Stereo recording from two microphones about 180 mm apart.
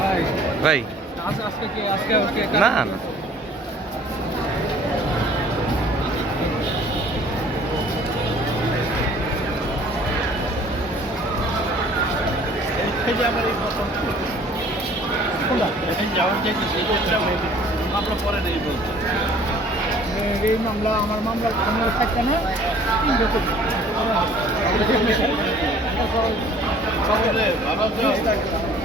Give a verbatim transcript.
ভাই না না এই মামলা আমার মামলা থাকছে না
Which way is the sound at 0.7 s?
5° right (ahead or behind).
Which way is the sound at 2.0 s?
60° left (ahead or behind).